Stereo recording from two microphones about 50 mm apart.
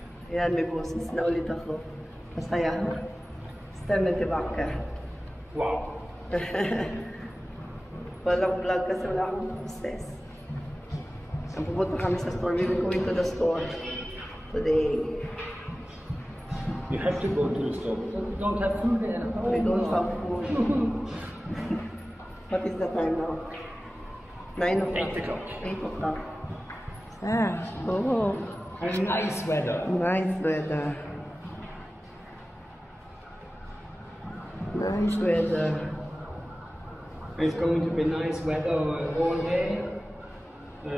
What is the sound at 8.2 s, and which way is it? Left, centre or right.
A man's voice, centre.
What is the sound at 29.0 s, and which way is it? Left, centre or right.
A man's voice, left.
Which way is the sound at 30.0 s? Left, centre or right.
Left.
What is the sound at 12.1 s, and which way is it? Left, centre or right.
A man's voice, centre.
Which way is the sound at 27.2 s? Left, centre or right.
Left.